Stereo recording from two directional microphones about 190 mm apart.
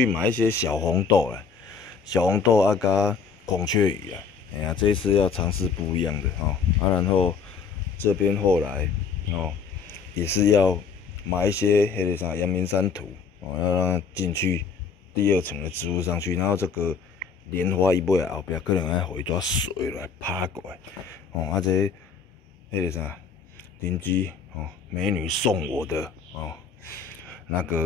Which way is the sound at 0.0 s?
5° left (ahead or behind).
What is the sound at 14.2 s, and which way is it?
Speech, 15° left (ahead or behind).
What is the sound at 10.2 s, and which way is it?
Speech, 15° left (ahead or behind).